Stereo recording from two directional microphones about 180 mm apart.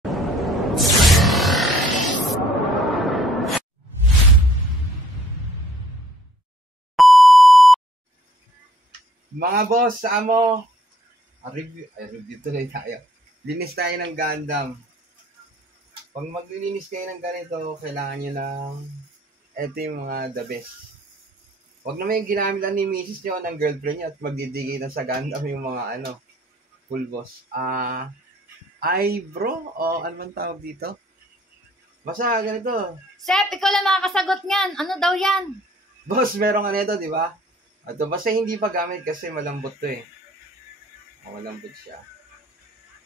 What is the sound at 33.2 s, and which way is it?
A woman's voice, 5° left (ahead or behind).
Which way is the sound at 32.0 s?
50° right (ahead or behind).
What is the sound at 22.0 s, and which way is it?
Speech, 50° right (ahead or behind).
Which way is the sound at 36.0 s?
50° right (ahead or behind).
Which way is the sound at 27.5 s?
55° right (ahead or behind).